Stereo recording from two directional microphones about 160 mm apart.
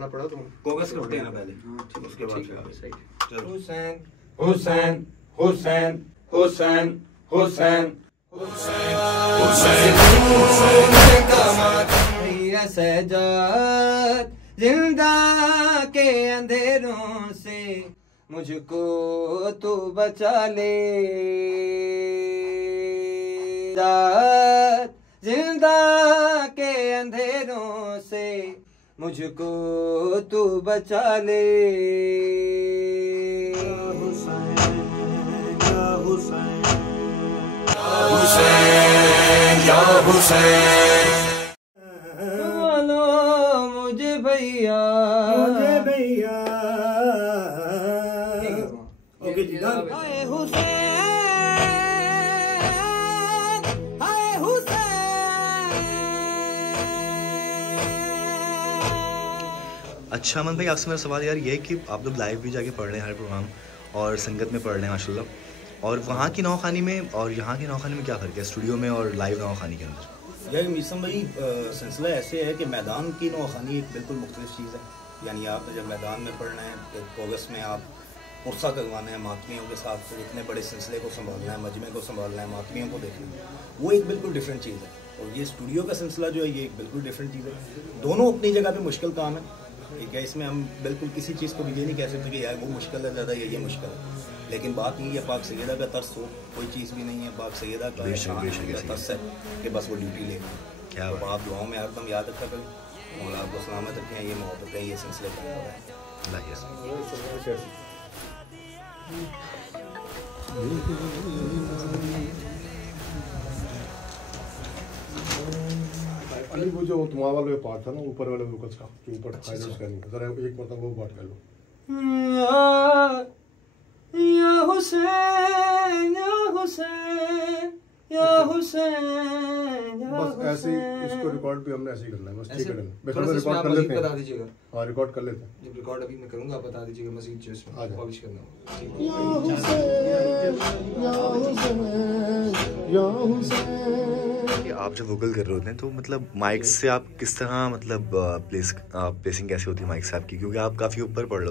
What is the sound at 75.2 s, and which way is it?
Speech, 20° left (ahead or behind).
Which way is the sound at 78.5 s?
20° left (ahead or behind).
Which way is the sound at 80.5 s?
20° left (ahead or behind).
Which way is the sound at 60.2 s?
5° right (ahead or behind).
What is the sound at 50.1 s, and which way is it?
Music, 45° left (ahead or behind).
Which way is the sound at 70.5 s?
15° left (ahead or behind).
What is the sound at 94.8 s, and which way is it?
A man's voice, 20° left (ahead or behind).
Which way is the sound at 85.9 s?
15° left (ahead or behind).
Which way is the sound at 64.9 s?
Centre (ahead or behind).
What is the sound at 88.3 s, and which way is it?
A man's voice, 20° left (ahead or behind).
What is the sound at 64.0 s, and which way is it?
A man's voice, centre (ahead or behind).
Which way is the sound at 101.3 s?
15° left (ahead or behind).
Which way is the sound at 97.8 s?
10° left (ahead or behind).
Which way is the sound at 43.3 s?
10° left (ahead or behind).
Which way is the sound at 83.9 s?
20° left (ahead or behind).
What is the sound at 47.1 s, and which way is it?
Carnatic music, 25° right (ahead or behind).